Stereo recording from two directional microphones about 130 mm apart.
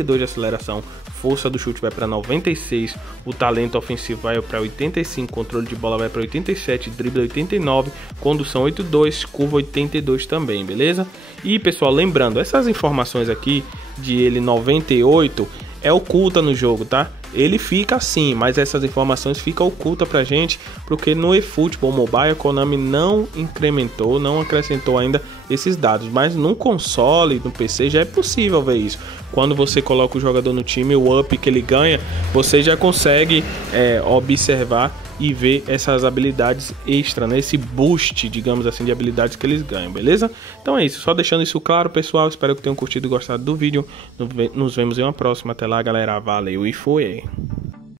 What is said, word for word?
dois de aceleração, força do chute vai para noventa e seis, o talento ofensivo vai para oitenta e cinco, controle de bola vai para oitenta e sete, drible oitenta e nove, condução oitenta e dois, curva oitenta e dois também, beleza? E pessoal, lembrando, essas informações aqui de ele noventa e oito é oculta no jogo, tá? Ele fica assim, mas essas informações ficam ocultas pra gente, porque no eFootball Mobile a Konami não incrementou, não acrescentou ainda esses dados, mas no console, no P C já é possível ver isso. Quando você coloca o jogador no time, o up que ele ganha, você já consegue é, observar e ver essas habilidades extra, né? Esse boost, digamos assim, de habilidades que eles ganham, beleza? Então é isso, só deixando isso claro, pessoal. Espero que tenham curtido e gostado do vídeo. Nos vemos em uma próxima. Até lá, galera. Valeu e fui!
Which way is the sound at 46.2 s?
75° right (ahead or behind).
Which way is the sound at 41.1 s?
30° right (ahead or behind).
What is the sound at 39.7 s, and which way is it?
Speech, 25° right (ahead or behind).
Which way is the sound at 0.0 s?
25° right (ahead or behind).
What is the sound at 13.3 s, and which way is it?
Speech, 15° right (ahead or behind).